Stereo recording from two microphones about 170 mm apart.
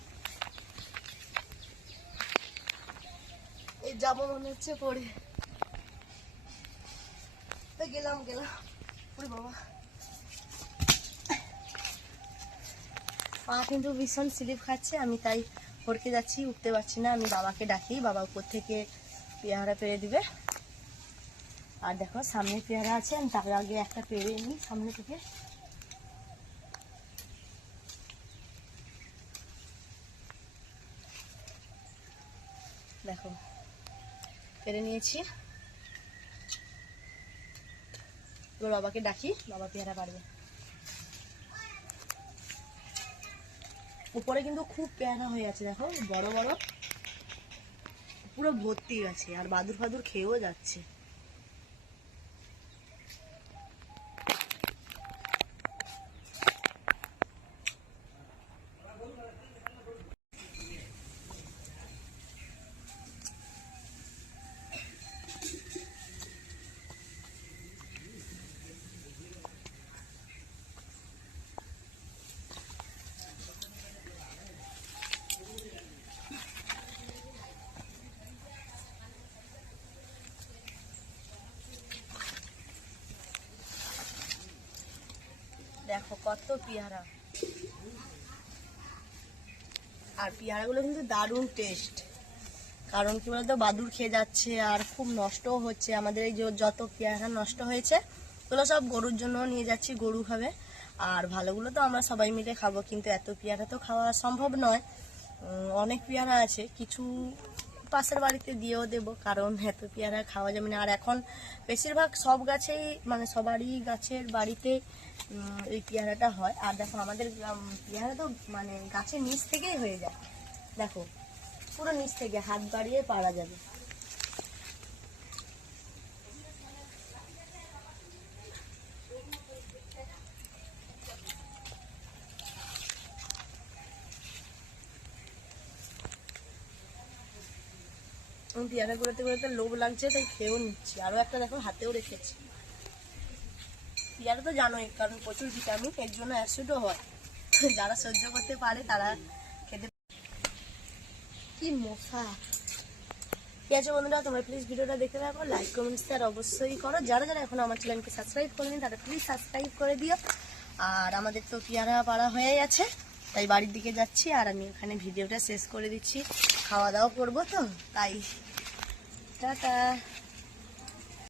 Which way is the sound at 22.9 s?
15° left (ahead or behind).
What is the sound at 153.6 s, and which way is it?
A woman's voice, 30° left (ahead or behind).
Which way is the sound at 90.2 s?
Centre (ahead or behind).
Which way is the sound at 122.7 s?
35° right (ahead or behind).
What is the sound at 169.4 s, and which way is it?
Speech, centre (ahead or behind).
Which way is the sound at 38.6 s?
35° left (ahead or behind).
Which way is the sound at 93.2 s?
5° left (ahead or behind).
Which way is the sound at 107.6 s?
Centre (ahead or behind).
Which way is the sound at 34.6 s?
30° left (ahead or behind).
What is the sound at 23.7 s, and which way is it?
Speech, centre (ahead or behind).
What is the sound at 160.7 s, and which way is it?
Speech, 5° left (ahead or behind).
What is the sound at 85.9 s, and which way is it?
Speech, centre (ahead or behind).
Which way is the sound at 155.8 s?
5° left (ahead or behind).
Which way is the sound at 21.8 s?
10° left (ahead or behind).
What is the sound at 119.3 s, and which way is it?
Speech, centre (ahead or behind).